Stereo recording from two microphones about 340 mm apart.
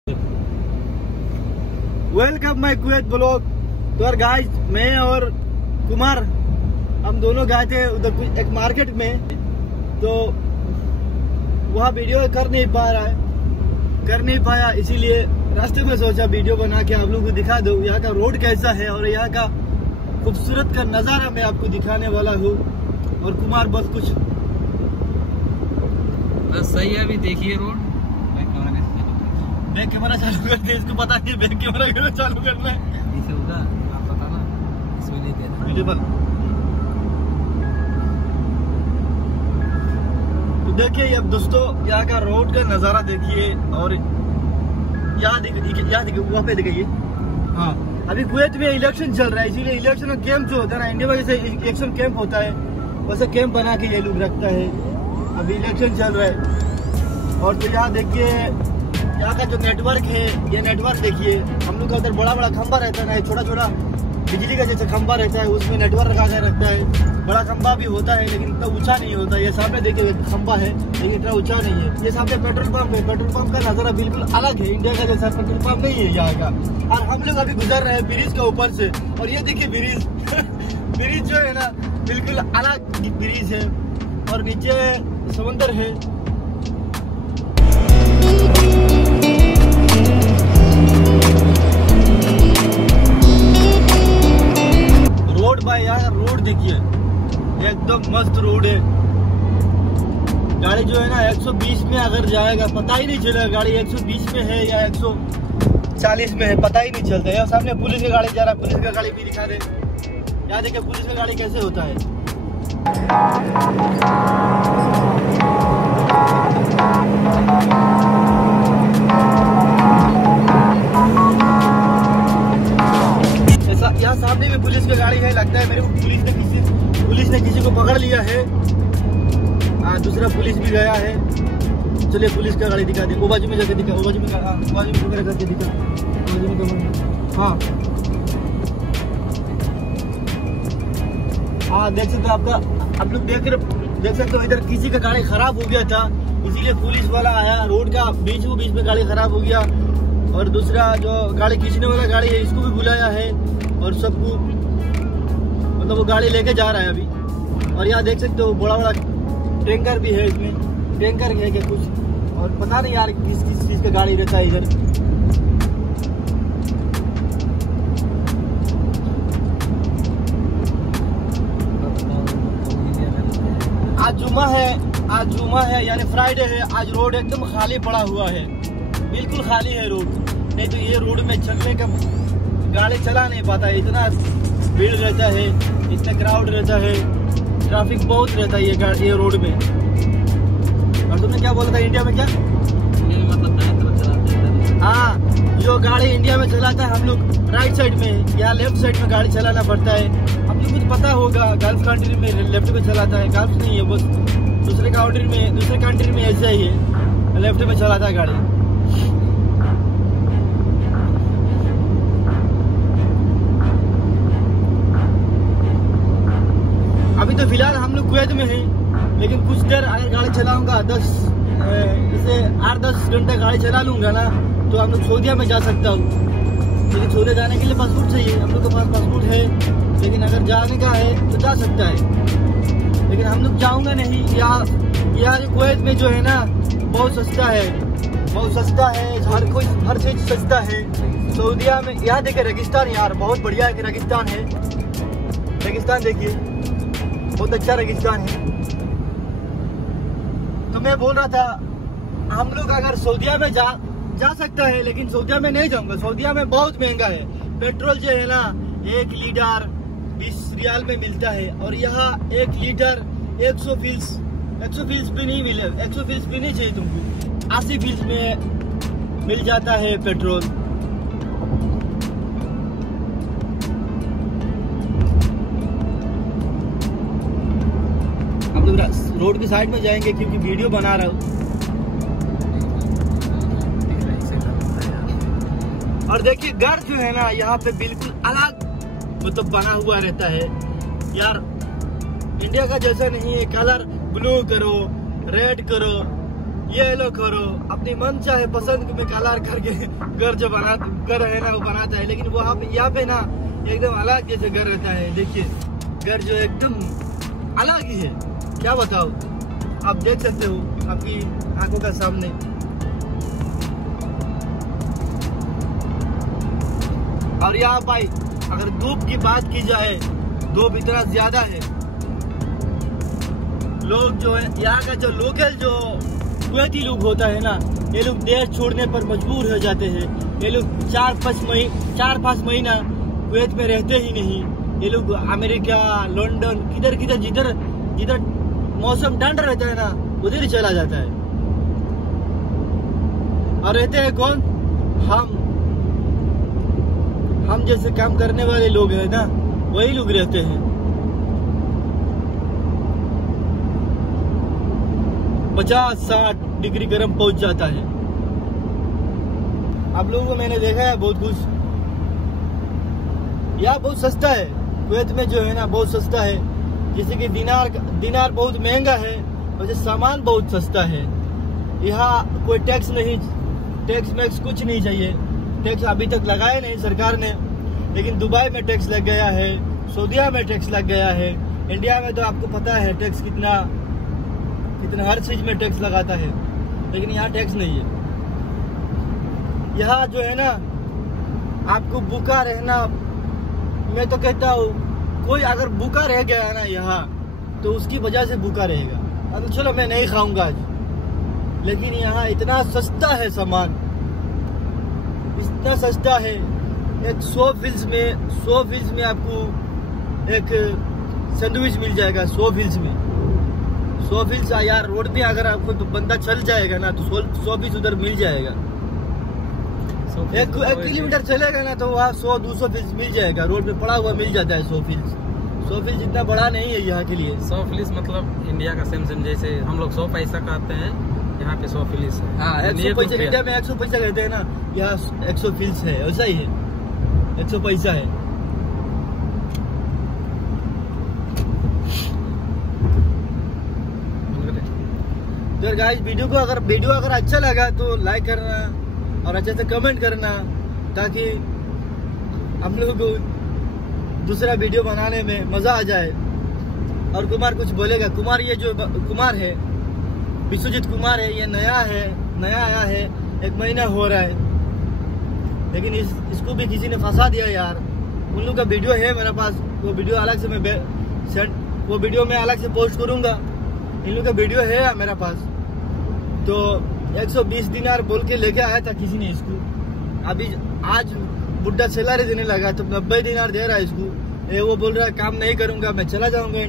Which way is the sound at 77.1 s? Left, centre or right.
Centre.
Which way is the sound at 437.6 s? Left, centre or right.
Centre.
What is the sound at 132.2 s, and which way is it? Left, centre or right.
Vehicle, centre.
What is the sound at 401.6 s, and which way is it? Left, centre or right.
Speech, centre.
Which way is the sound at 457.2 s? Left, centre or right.
Centre.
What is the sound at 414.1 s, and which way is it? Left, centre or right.
Speech, centre.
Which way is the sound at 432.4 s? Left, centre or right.
Centre.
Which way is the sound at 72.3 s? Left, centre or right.
Centre.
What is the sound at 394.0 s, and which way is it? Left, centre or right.
Speech, centre.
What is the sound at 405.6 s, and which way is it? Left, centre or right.
Speech, centre.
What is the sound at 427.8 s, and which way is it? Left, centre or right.
Speech, centre.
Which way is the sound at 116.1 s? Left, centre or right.
Centre.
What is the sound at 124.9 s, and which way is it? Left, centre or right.
Vehicle, centre.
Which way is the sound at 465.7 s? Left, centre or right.
Centre.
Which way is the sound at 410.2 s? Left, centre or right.
Centre.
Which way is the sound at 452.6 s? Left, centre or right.
Centre.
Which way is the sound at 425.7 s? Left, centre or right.
Centre.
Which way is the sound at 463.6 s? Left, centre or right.
Centre.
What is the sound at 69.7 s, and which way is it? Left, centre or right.
Speech, centre.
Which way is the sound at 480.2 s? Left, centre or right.
Centre.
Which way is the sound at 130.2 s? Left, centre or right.
Centre.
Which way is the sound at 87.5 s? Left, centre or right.
Centre.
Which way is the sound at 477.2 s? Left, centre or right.
Centre.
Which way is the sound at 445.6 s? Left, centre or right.
Centre.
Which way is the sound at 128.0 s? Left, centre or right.
Centre.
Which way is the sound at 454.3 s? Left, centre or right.
Centre.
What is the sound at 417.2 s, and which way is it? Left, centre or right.
Speech, centre.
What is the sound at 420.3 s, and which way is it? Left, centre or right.
Speech, centre.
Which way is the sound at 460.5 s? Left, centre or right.
Centre.